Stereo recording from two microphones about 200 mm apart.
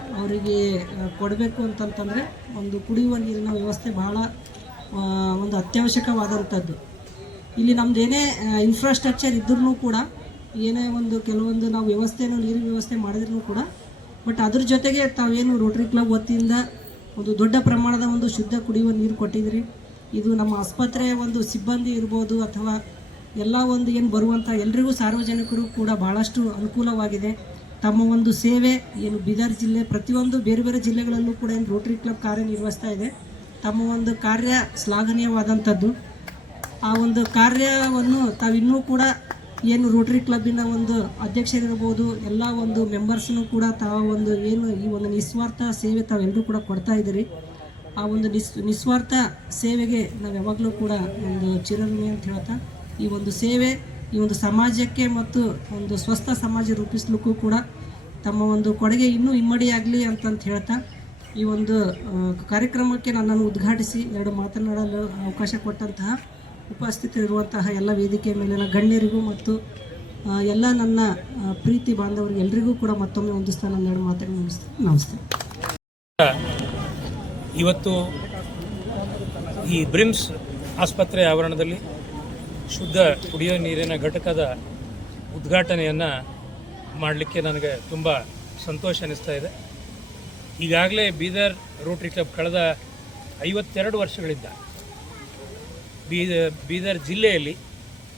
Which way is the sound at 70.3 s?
30° left (ahead or behind).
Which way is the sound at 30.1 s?
30° left (ahead or behind).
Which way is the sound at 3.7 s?
30° left (ahead or behind).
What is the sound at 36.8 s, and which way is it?
Speech, 30° left (ahead or behind).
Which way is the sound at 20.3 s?
30° left (ahead or behind).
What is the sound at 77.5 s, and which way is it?
Speech, 5° right (ahead or behind).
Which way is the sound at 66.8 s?
25° left (ahead or behind).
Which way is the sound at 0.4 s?
30° left (ahead or behind).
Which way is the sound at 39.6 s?
30° left (ahead or behind).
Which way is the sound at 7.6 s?
30° left (ahead or behind).